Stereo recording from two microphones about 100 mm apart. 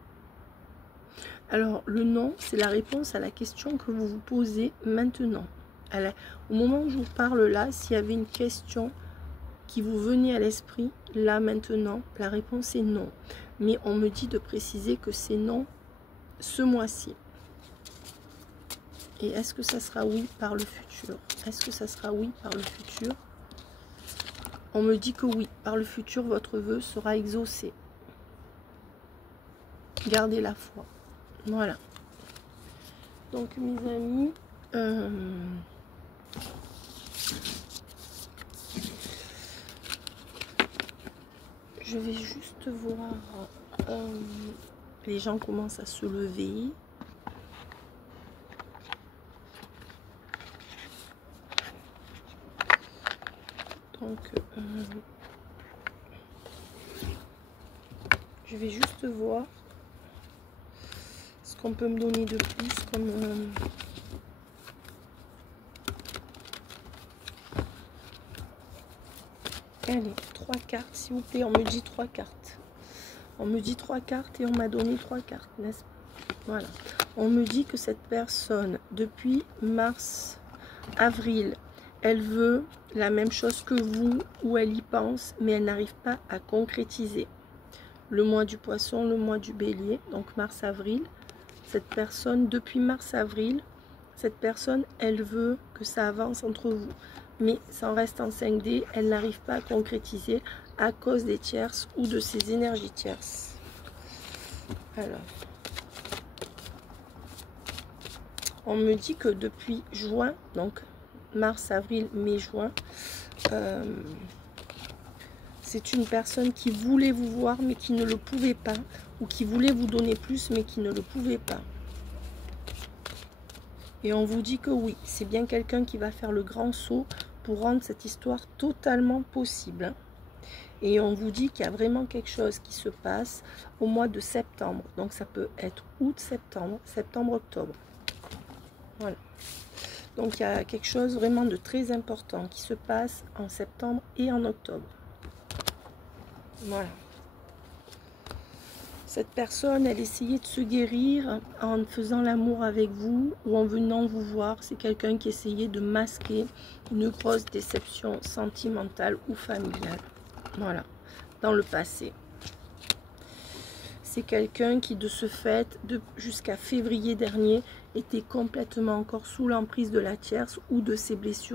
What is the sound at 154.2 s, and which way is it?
Speech, 30° right (ahead or behind).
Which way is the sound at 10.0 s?
25° right (ahead or behind).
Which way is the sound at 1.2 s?
30° right (ahead or behind).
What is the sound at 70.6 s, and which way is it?
Speech, 25° right (ahead or behind).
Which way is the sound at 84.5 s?
45° right (ahead or behind).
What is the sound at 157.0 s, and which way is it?
Speech, 25° left (ahead or behind).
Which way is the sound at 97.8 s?
40° right (ahead or behind).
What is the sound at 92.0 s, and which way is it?
Speech, 40° right (ahead or behind).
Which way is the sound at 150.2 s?
30° right (ahead or behind).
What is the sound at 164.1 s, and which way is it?
Speech, 20° right (ahead or behind).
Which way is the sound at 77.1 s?
30° right (ahead or behind).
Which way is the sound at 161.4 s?
35° right (ahead or behind).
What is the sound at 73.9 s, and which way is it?
Speech, 25° right (ahead or behind).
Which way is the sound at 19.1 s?
30° right (ahead or behind).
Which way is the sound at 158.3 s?
40° right (ahead or behind).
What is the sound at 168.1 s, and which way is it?
Speech, 35° right (ahead or behind).